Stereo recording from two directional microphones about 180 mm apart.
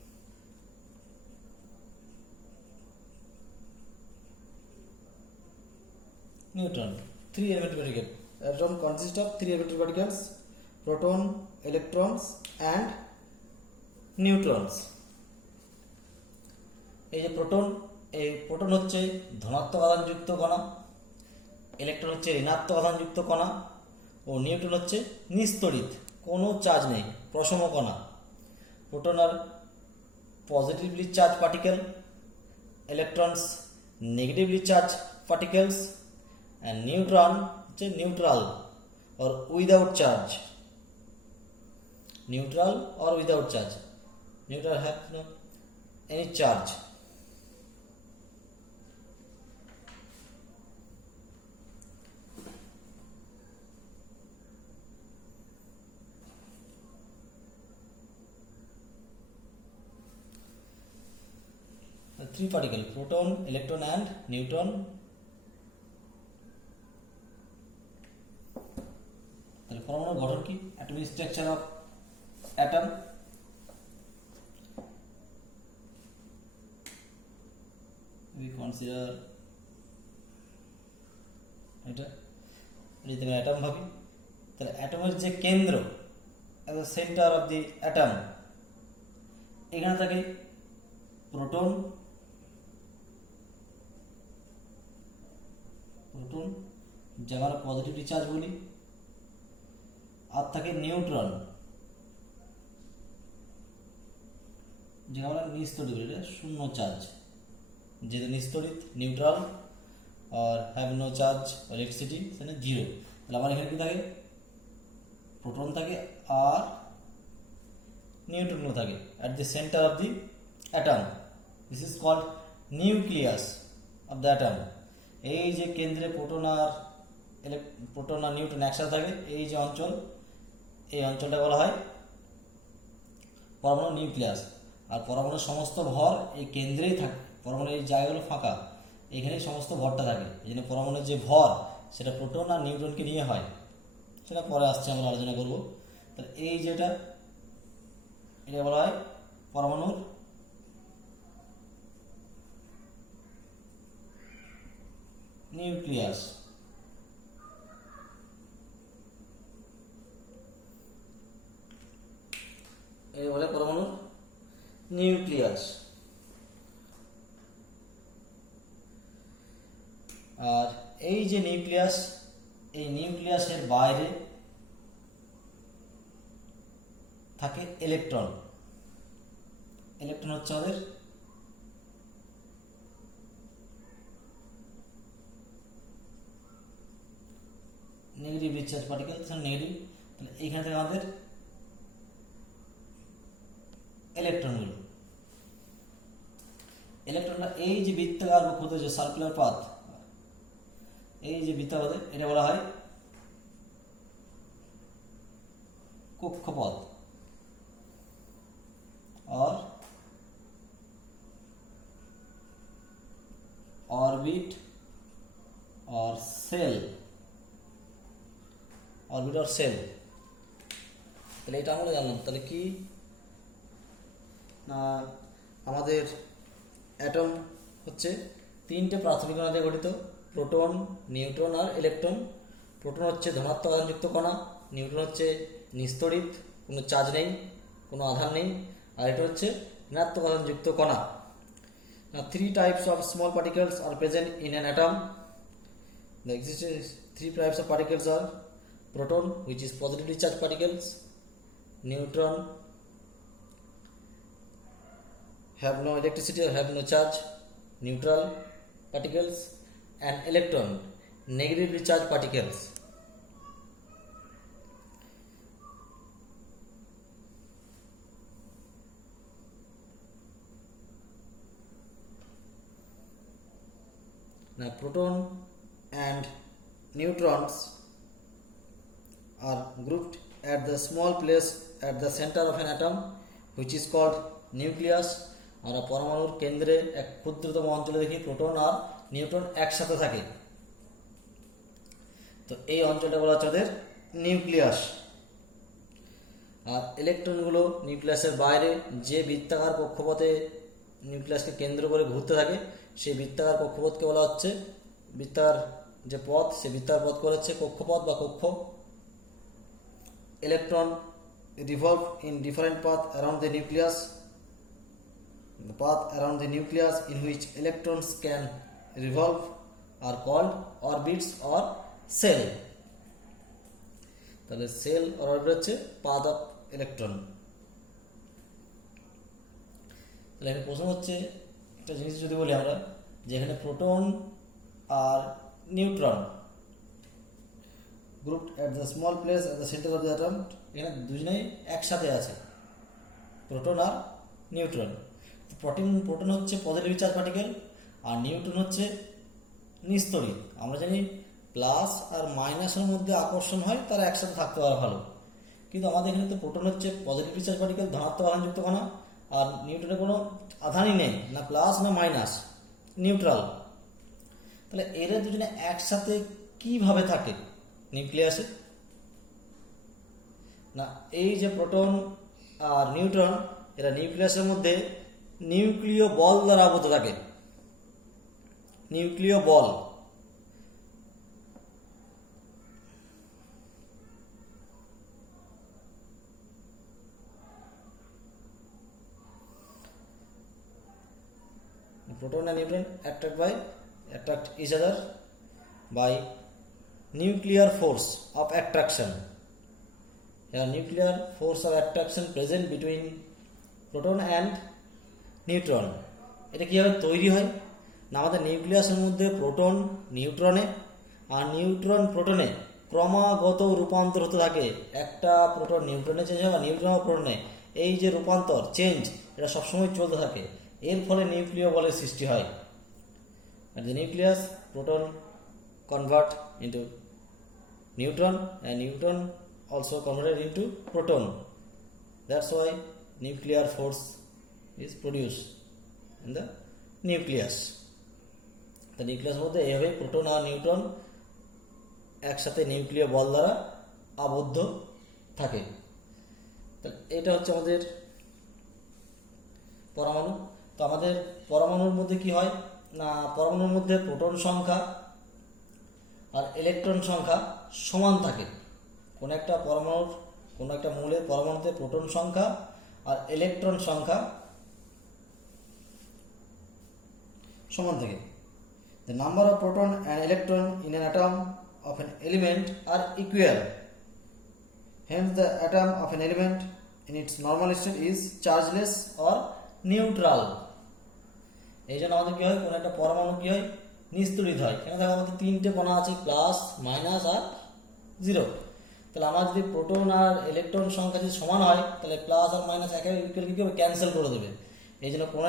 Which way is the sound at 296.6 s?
55° left (ahead or behind).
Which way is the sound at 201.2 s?
40° left (ahead or behind).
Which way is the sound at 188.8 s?
40° left (ahead or behind).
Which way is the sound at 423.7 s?
45° left (ahead or behind).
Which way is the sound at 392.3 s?
50° left (ahead or behind).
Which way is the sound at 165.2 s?
65° left (ahead or behind).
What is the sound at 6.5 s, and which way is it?
A man's voice, 40° left (ahead or behind).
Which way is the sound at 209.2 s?
35° left (ahead or behind).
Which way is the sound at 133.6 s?
40° left (ahead or behind).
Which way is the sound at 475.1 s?
55° left (ahead or behind).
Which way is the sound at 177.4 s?
40° left (ahead or behind).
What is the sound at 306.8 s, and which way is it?
Speech, 50° left (ahead or behind).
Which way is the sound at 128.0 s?
40° left (ahead or behind).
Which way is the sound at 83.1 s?
45° left (ahead or behind).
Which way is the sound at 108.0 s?
40° left (ahead or behind).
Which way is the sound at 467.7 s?
50° left (ahead or behind).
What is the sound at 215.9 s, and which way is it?
Speech, 30° left (ahead or behind).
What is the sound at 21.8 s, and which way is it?
Speech, 40° left (ahead or behind).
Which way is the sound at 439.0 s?
50° left (ahead or behind).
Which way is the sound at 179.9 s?
40° left (ahead or behind).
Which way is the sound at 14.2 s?
55° left (ahead or behind).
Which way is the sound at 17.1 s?
45° left (ahead or behind).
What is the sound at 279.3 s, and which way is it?
A man's voice, 60° left (ahead or behind).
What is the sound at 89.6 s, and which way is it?
A woman's voice, 35° left (ahead or behind).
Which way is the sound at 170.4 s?
50° left (ahead or behind).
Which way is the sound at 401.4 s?
45° left (ahead or behind).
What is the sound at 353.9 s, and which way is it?
A man's voice, 50° left (ahead or behind).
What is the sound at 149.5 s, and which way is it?
A man's voice, 35° left (ahead or behind).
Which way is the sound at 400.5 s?
45° left (ahead or behind).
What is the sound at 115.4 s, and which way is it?
Speech, 35° left (ahead or behind).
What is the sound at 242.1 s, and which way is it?
A man's voice, 55° left (ahead or behind).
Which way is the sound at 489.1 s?
45° left (ahead or behind).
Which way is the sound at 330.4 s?
45° left (ahead or behind).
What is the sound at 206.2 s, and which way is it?
A man's voice, 35° left (ahead or behind).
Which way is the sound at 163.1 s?
65° left (ahead or behind).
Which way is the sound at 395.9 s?
45° left (ahead or behind).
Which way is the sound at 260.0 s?
55° left (ahead or behind).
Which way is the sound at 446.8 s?
50° left (ahead or behind).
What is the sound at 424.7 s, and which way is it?
A man's voice, 45° left (ahead or behind).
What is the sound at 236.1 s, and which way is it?
A man's voice, 50° left (ahead or behind).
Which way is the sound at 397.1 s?
50° left (ahead or behind).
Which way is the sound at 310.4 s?
55° left (ahead or behind).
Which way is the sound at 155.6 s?
40° left (ahead or behind).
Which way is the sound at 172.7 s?
40° left (ahead or behind).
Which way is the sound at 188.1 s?
40° left (ahead or behind).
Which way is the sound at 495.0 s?
45° left (ahead or behind).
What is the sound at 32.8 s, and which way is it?
A man's voice, 45° left (ahead or behind).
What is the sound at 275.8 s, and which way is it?
A man's voice, 60° left (ahead or behind).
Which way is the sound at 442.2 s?
50° left (ahead or behind).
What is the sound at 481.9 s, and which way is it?
Speech, 45° left (ahead or behind).